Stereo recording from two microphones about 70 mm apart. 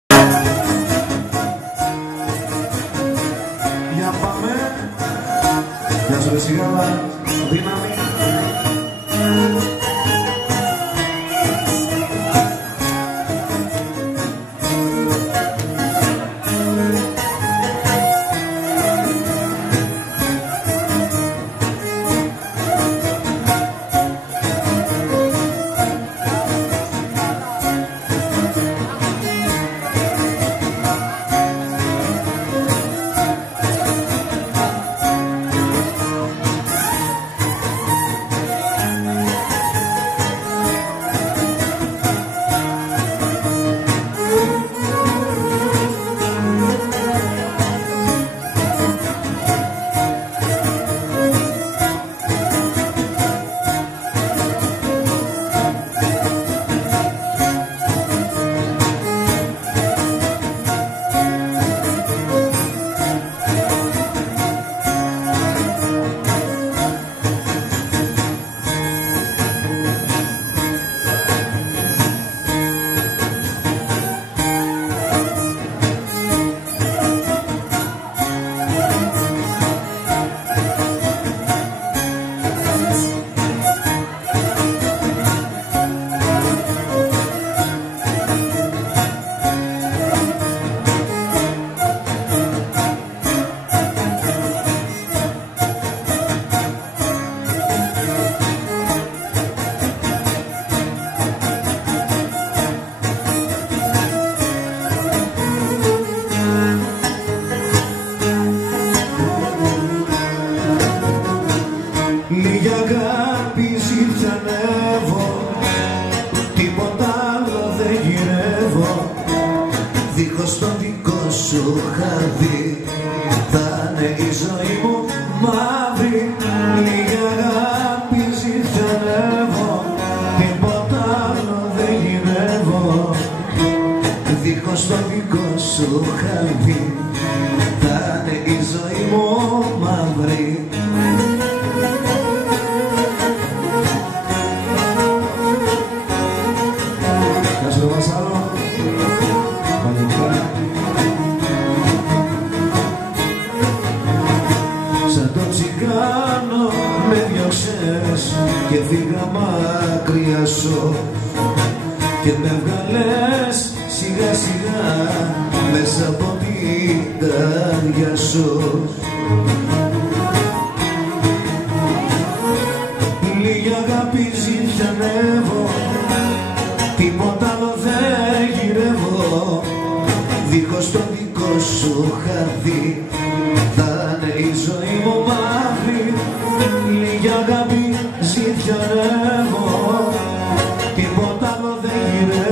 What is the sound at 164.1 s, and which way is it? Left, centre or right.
Music, right.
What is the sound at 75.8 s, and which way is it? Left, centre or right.
Music, right.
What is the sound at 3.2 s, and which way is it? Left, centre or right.
Music, right.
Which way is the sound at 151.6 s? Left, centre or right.
Right.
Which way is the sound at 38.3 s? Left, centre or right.
Right.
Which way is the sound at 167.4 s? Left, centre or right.
Right.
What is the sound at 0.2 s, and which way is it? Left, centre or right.
Music, right.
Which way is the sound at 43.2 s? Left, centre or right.
Right.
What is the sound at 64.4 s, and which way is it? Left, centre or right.
Music, right.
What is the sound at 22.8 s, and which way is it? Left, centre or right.
Music, right.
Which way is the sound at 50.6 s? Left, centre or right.
Right.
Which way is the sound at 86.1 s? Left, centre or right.
Right.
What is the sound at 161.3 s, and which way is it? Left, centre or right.
Music, right.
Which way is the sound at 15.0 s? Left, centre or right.
Right.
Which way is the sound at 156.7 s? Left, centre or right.
Right.